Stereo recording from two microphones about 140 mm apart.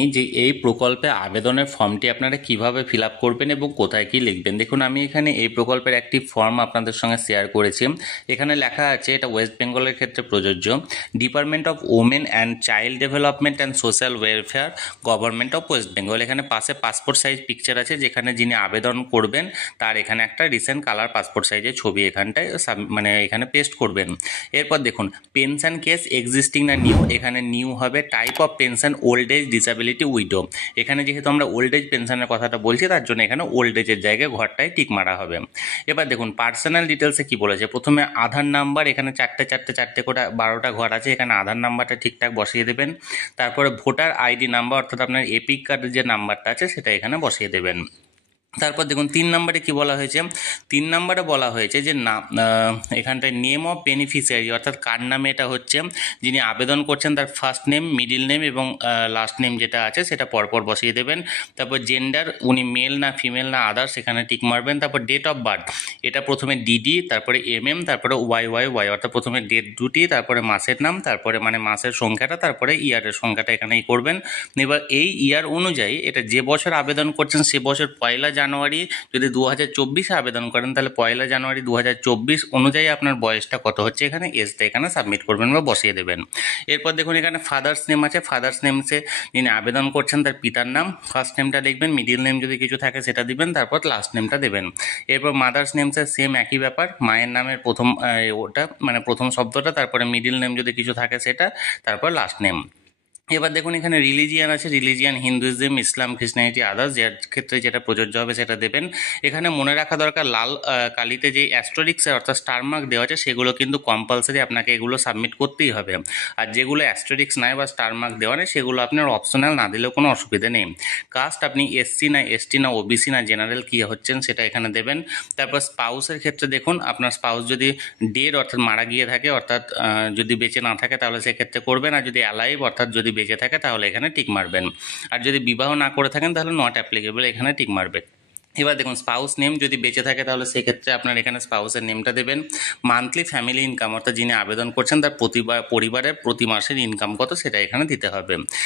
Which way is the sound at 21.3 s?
20° left (ahead or behind).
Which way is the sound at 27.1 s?
20° left (ahead or behind).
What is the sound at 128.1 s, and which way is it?
Speech, 25° left (ahead or behind).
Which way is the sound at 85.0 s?
20° left (ahead or behind).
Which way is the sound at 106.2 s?
20° left (ahead or behind).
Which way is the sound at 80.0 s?
15° left (ahead or behind).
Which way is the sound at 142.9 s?
20° left (ahead or behind).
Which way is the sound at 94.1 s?
20° left (ahead or behind).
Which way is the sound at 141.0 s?
60° left (ahead or behind).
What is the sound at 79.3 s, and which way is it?
Speech, 30° left (ahead or behind).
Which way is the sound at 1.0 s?
40° left (ahead or behind).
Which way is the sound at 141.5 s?
35° left (ahead or behind).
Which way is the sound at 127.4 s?
15° left (ahead or behind).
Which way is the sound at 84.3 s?
15° left (ahead or behind).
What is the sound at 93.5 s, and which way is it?
Speech, 30° left (ahead or behind).